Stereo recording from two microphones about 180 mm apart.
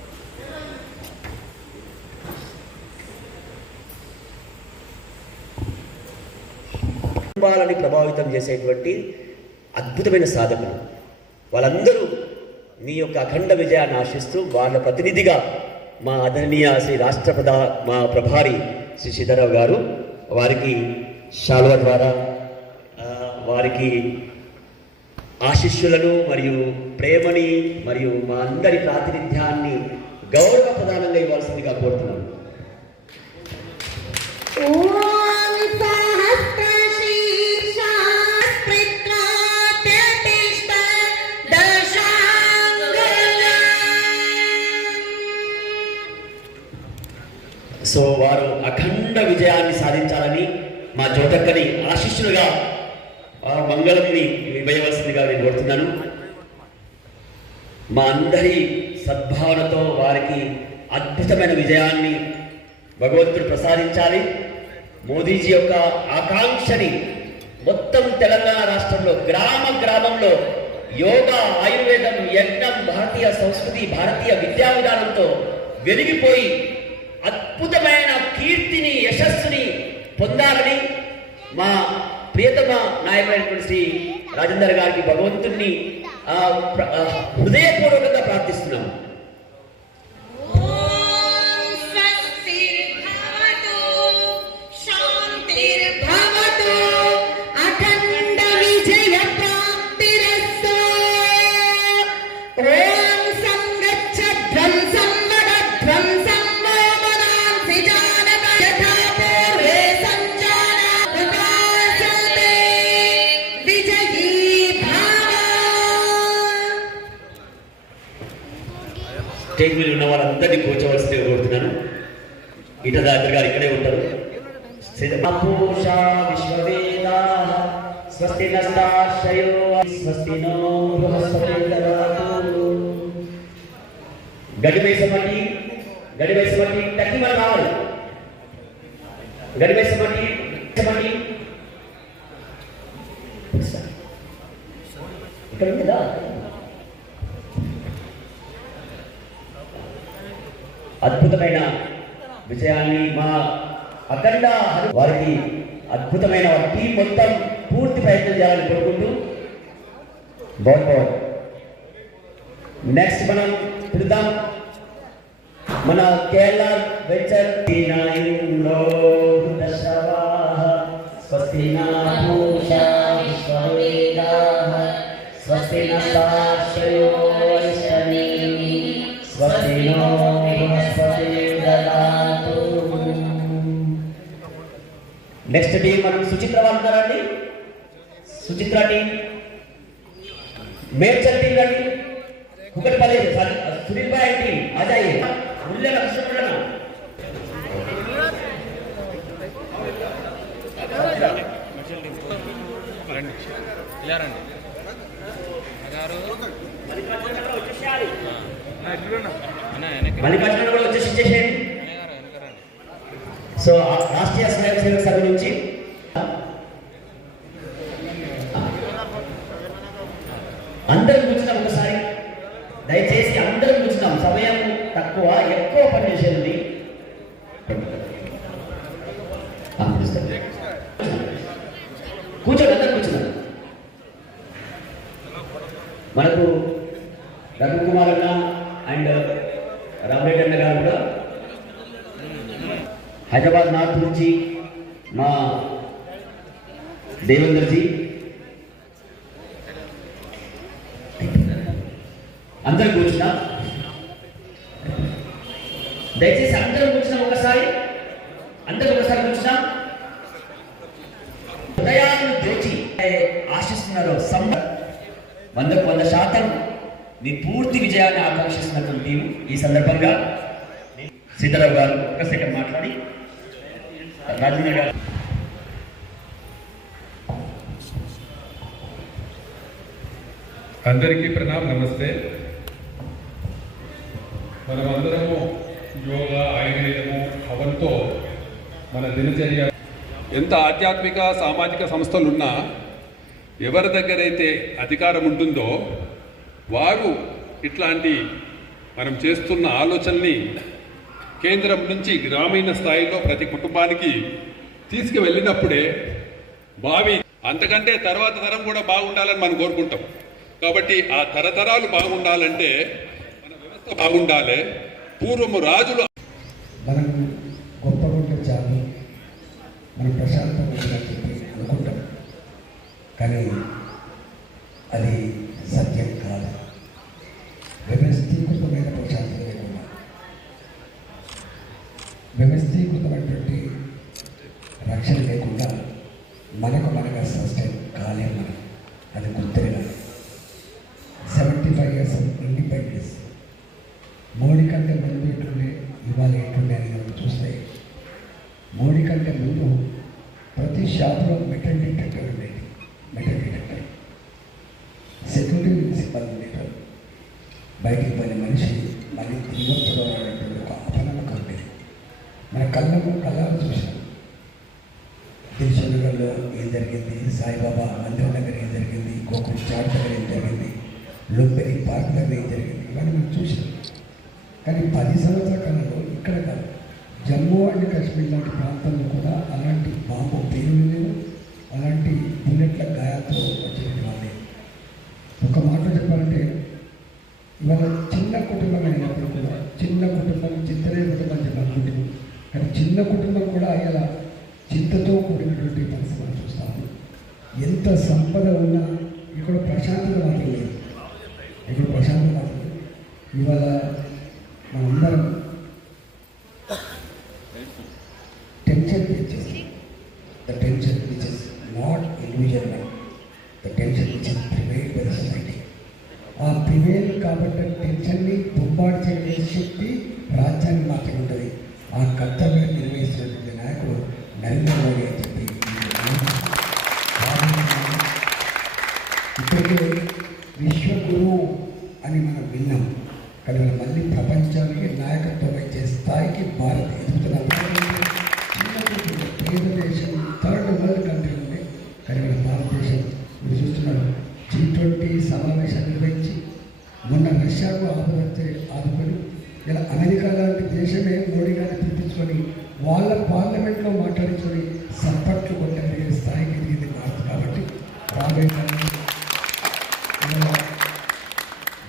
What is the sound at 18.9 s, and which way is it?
A man's voice, 55° left (ahead or behind).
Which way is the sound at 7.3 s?
90° left.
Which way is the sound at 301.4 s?
50° left (ahead or behind).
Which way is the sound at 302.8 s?
50° left (ahead or behind).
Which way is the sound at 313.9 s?
55° left (ahead or behind).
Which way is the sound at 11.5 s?
90° left.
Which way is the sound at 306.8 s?
30° left (ahead or behind).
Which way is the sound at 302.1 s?
35° left (ahead or behind).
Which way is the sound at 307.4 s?
45° left (ahead or behind).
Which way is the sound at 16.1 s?
90° left.